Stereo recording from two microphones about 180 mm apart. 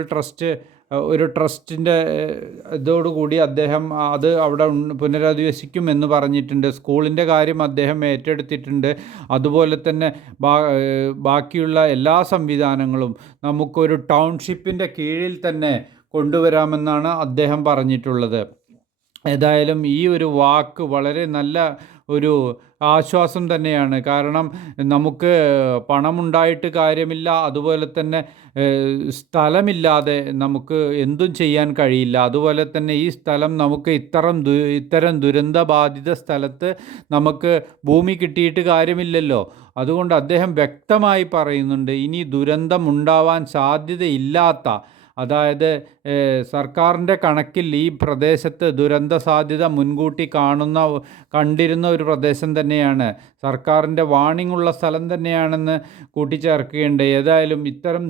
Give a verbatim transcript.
Trust ഒരു ട്രസ്റ്റിൻ്റെ ഇതോടുകൂടി അദ്ദേഹം അത് അവിടെ പുനരധിവസിക്കുമെന്ന് പറഞ്ഞിട്ടുണ്ട്. സ്കൂളിൻ്റെ കാര്യം അദ്ദേഹം ഏറ്റെടുത്തിട്ടുണ്ട്. അതുപോലെ തന്നെ ബാക്കിയുള്ള എല്ലാ സംവിധാനങ്ങളും നമുക്കൊരു ടൗൺഷിപ്പിൻ്റെ കീഴിൽ തന്നെ കൊണ്ടുവരാമെന്നാണ് അദ്ദേഹം പറഞ്ഞിട്ടുള്ളത്. ഏതായാലും ഈ ഒരു വാക്ക് വളരെ നല്ല ഒരു ആശ്വാസം തന്നെയാണ്. കാരണം നമുക്ക് പണമുണ്ടായിട്ട് കാര്യമില്ല, അതുപോലെ തന്നെ സ്ഥലമില്ലാതെ നമുക്ക് എന്തും ചെയ്യാൻ കഴിയില്ല. അതുപോലെ തന്നെ ഈ സ്ഥലം നമുക്ക് ഇത്തരം ദു ഇത്തരം ദുരന്തബാധിത സ്ഥലത്ത് നമുക്ക് ഭൂമി കിട്ടിയിട്ട് കാര്യമില്ലല്ലോ. അതുകൊണ്ട് അദ്ദേഹം വ്യക്തമായി പറയുന്നുണ്ട്, ഇനി ദുരന്തം ഉണ്ടാവാൻ സാധ്യതയില്ലാത്ത, അതായത് സർക്കാരിൻ്റെ കണക്കിൽ ഈ പ്രദേശത്ത് ദുരന്ത സാധ്യത മുൻകൂട്ടി കാണുന്ന കണ്ടിരുന്ന ഒരു പ്രദേശം തന്നെയാണ്, സർക്കാരിൻ്റെ വാണിംഗ് ഉള്ള സ്ഥലം തന്നെയാണെന്ന് കൂട്ടിച്ചേർക്കുകയുണ്ട്. ഏതായാലും ഇത്തരം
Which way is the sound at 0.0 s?
30° right (ahead or behind).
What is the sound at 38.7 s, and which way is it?
Speech, 35° right (ahead or behind).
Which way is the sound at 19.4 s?
30° right (ahead or behind).